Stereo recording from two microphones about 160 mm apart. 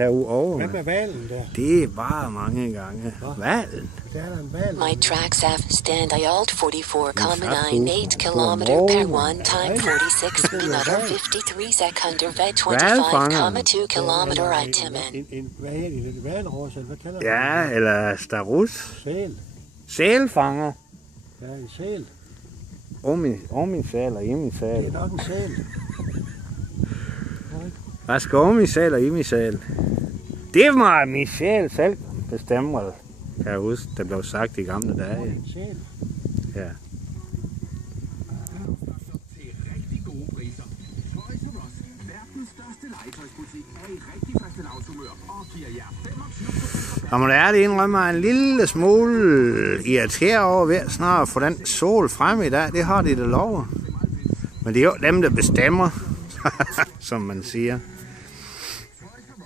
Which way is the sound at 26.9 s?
5° left (ahead or behind).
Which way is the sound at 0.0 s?
15° right (ahead or behind).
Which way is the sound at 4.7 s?
65° right (ahead or behind).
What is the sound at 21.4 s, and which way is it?
Speech, 30° right (ahead or behind).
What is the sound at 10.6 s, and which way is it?
Speech, 65° right (ahead or behind).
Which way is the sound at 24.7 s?
30° right (ahead or behind).